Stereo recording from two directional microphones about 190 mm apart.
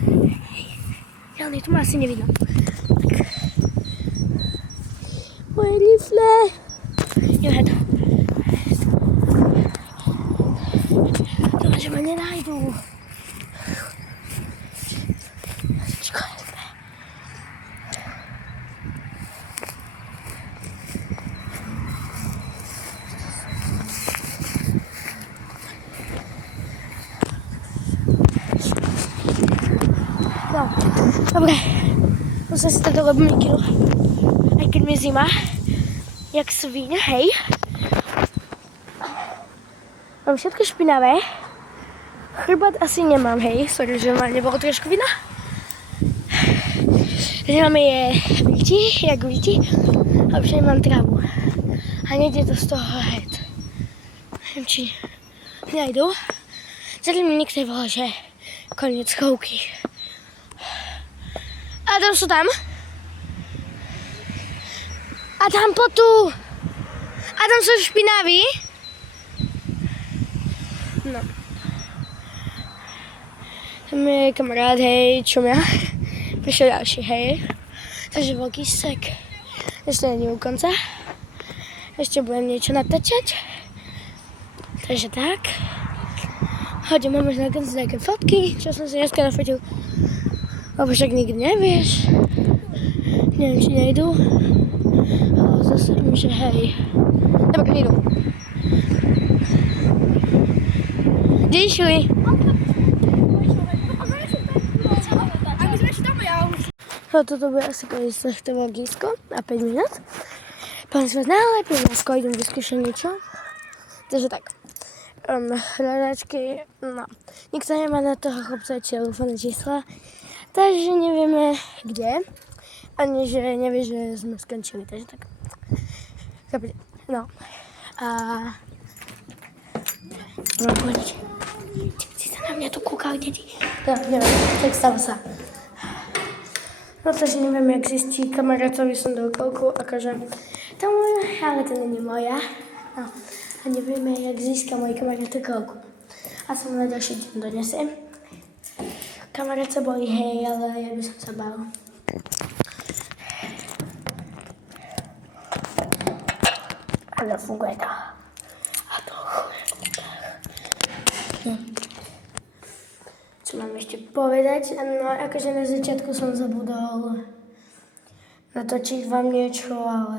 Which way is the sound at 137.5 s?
Centre (ahead or behind).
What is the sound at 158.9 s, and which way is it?
Whispering, 20° right (ahead or behind).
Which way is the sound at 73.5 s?
15° right (ahead or behind).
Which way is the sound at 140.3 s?
10° right (ahead or behind).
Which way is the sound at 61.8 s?
5° right (ahead or behind).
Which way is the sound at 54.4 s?
15° right (ahead or behind).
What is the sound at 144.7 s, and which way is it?
A woman's voice, 35° left (ahead or behind).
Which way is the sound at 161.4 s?
20° right (ahead or behind).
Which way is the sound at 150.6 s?
20° left (ahead or behind).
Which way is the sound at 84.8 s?
Centre (ahead or behind).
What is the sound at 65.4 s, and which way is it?
Speech, 5° left (ahead or behind).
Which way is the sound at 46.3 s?
10° right (ahead or behind).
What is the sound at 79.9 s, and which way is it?
Speech, 20° right (ahead or behind).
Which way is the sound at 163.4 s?
10° left (ahead or behind).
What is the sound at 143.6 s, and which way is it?
Speech, 15° left (ahead or behind).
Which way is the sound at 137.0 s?
15° left (ahead or behind).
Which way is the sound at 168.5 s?
5° right (ahead or behind).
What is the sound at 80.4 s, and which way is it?
Speech, centre (ahead or behind).